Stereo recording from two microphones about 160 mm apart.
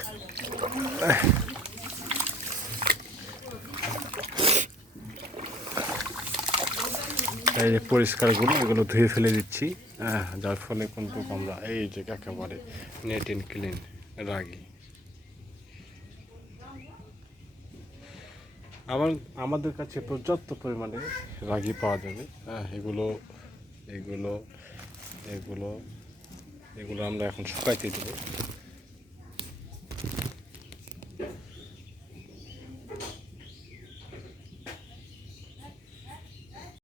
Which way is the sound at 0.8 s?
15° right (ahead or behind).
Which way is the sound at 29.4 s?
35° right (ahead or behind).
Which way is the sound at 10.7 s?
15° right (ahead or behind).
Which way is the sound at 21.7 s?
5° left (ahead or behind).